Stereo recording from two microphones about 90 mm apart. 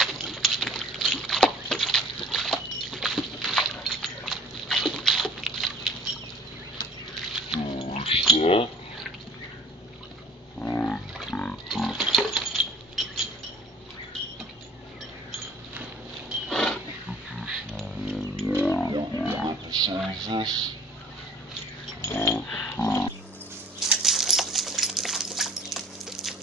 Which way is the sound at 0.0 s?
Centre (ahead or behind).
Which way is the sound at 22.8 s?
40° left (ahead or behind).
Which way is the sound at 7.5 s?
90° left.